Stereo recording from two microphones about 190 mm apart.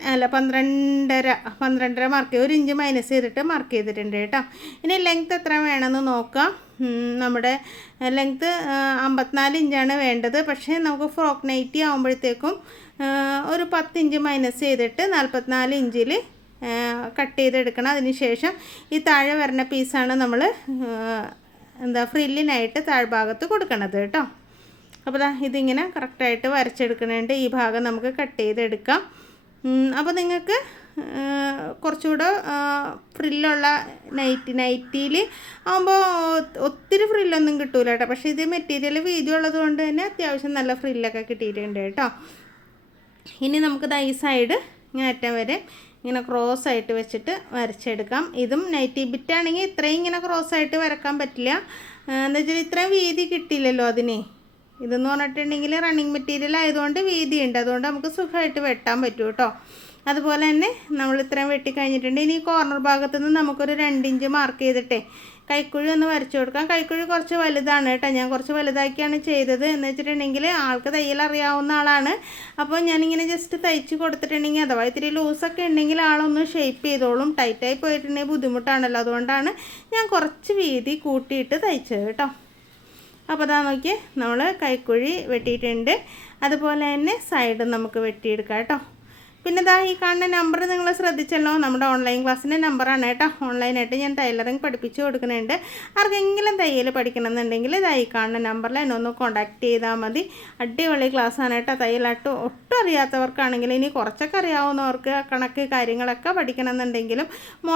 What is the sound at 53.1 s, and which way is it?
A woman's voice, 5° left (ahead or behind).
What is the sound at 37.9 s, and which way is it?
A woman's voice, 5° left (ahead or behind).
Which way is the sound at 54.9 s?
5° left (ahead or behind).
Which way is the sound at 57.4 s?
5° left (ahead or behind).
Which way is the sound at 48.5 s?
5° left (ahead or behind).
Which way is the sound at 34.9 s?
40° right (ahead or behind).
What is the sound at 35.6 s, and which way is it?
A woman's voice, centre (ahead or behind).